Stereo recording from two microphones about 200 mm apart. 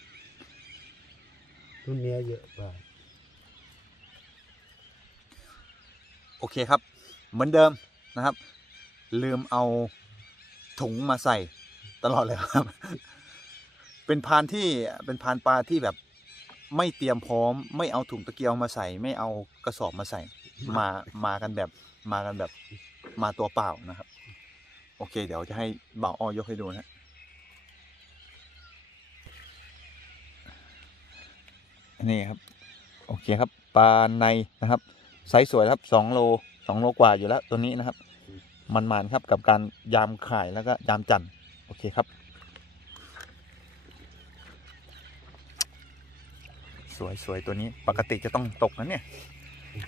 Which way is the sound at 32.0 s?
35° left (ahead or behind).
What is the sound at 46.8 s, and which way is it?
Speech, 15° left (ahead or behind).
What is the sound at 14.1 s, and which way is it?
Speech, centre (ahead or behind).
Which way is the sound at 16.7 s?
Centre (ahead or behind).